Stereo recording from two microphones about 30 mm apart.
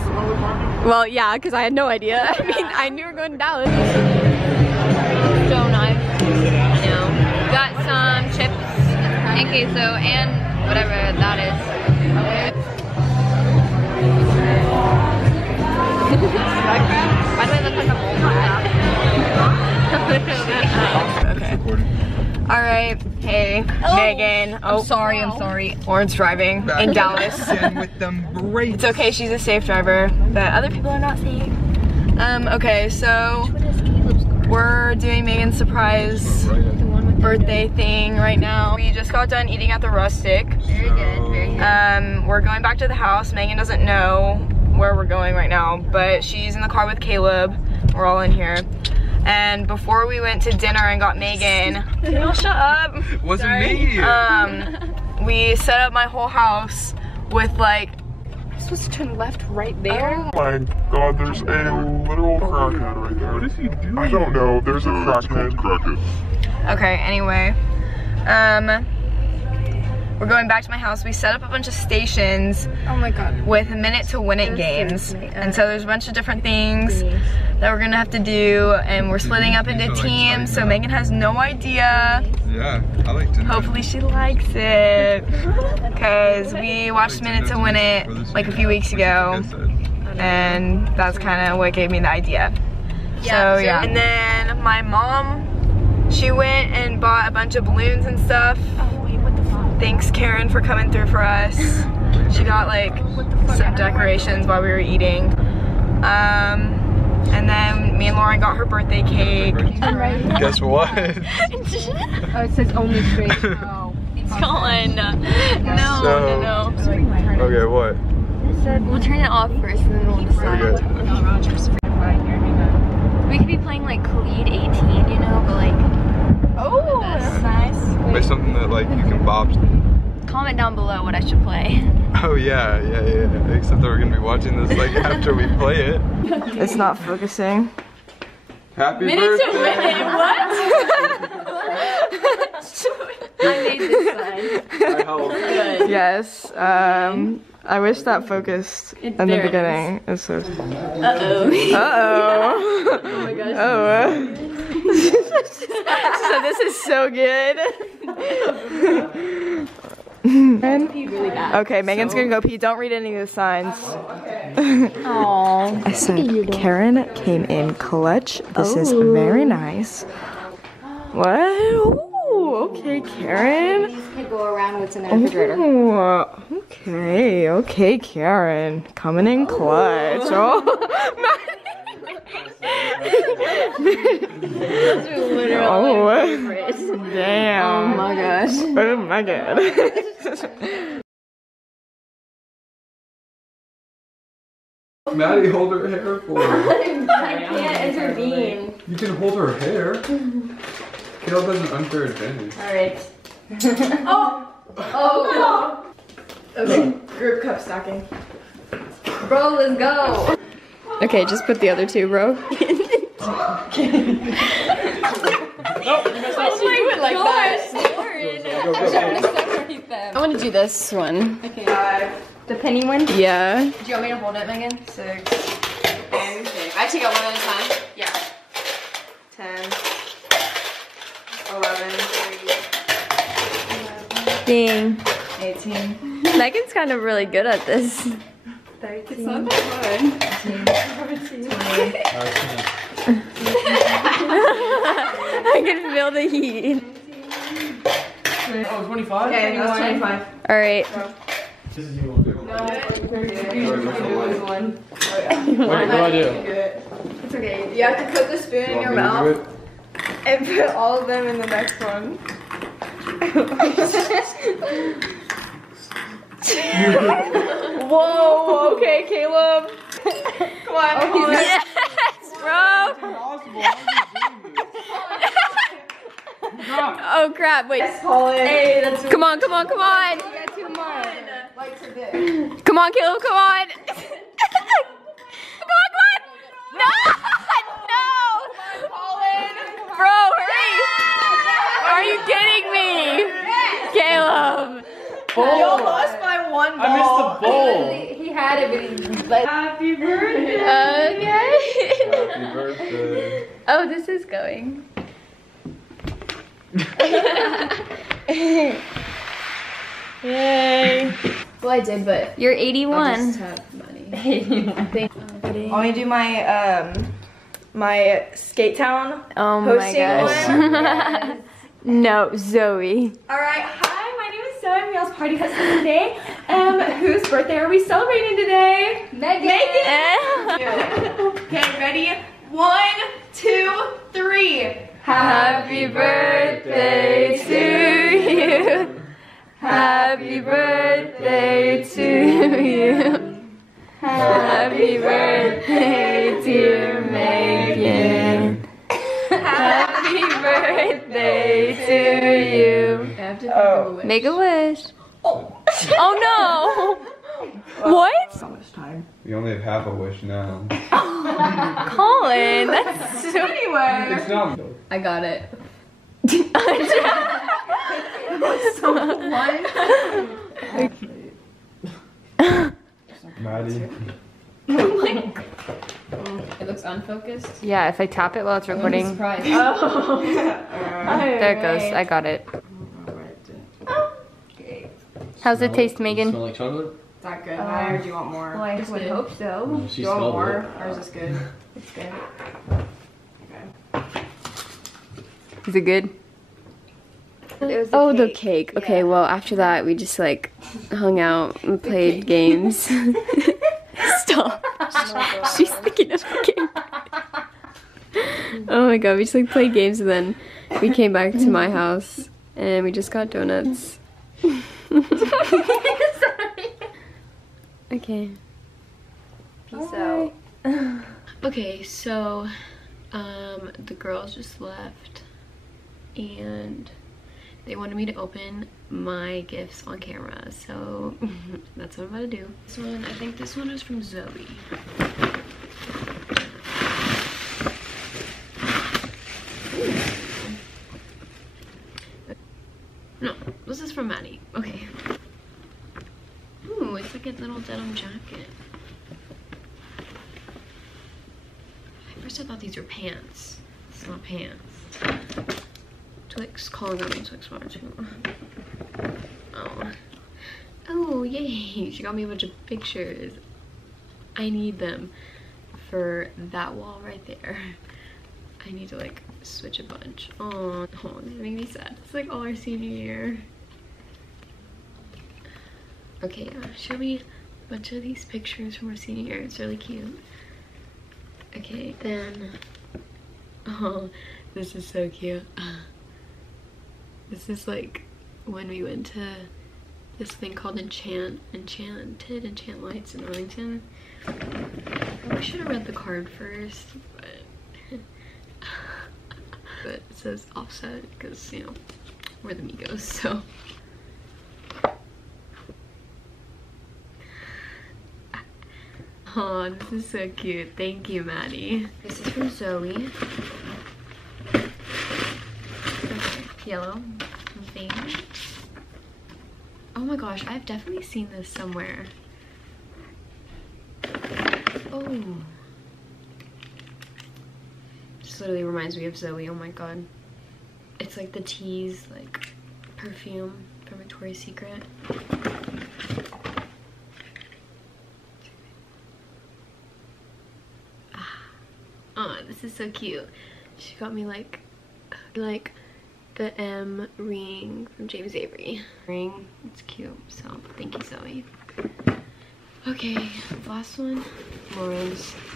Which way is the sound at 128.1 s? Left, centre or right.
Centre.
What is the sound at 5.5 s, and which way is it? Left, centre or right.
Vehicle, centre.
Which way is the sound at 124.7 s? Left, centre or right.
Centre.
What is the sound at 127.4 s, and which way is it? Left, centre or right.
Vehicle, right.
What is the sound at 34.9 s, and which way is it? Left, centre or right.
Speech, centre.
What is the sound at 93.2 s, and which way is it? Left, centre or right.
Speech, centre.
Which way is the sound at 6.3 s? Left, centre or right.
Centre.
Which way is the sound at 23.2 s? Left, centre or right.
Centre.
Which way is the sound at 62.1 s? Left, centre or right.
Right.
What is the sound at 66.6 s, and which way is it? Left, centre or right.
Speech, centre.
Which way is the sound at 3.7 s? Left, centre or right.
Centre.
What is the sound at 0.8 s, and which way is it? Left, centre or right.
A woman's voice, centre.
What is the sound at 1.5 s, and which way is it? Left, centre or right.
Speech, right.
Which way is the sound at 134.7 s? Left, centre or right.
Centre.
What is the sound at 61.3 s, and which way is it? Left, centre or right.
Speech, right.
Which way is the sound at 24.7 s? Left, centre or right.
Left.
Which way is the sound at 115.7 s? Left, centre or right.
Centre.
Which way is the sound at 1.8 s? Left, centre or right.
Right.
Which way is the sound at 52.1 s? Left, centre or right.
Left.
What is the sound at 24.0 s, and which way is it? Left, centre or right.
Speech, centre.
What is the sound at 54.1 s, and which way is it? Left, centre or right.
A woman's voice, centre.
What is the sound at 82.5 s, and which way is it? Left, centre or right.
Speech, left.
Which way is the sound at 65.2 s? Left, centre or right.
Left.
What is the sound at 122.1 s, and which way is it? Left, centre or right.
Vehicle, centre.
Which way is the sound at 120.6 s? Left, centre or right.
Left.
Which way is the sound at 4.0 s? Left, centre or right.
Centre.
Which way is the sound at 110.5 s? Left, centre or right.
Left.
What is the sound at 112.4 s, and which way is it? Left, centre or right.
Speech, centre.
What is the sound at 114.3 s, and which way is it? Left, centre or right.
Speech, centre.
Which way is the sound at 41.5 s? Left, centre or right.
Centre.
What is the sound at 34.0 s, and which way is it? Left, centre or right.
Vehicle, left.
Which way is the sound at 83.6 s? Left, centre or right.
Centre.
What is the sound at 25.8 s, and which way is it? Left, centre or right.
A woman's voice, centre.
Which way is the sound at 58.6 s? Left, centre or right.
Left.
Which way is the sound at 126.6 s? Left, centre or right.
Centre.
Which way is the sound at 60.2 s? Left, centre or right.
Centre.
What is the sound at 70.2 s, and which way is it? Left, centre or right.
A woman's voice, centre.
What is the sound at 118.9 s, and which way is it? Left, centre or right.
Vehicle, centre.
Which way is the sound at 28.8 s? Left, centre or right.
Centre.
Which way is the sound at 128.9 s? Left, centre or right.
Left.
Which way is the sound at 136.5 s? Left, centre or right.
Centre.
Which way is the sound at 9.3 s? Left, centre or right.
Centre.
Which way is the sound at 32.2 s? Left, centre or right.
Centre.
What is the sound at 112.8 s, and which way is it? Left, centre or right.
Speech, centre.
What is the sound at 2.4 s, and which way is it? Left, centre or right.
A woman's voice, right.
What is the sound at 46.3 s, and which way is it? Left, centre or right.
Speech, centre.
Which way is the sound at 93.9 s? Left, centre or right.
Centre.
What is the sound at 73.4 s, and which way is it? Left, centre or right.
A woman's voice, centre.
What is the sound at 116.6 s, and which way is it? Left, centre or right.
Vehicle, centre.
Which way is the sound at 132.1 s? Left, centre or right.
Left.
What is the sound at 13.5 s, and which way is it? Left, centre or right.
Music, centre.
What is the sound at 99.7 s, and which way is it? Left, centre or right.
Speech, centre.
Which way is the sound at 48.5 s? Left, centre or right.
Centre.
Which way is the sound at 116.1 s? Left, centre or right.
Centre.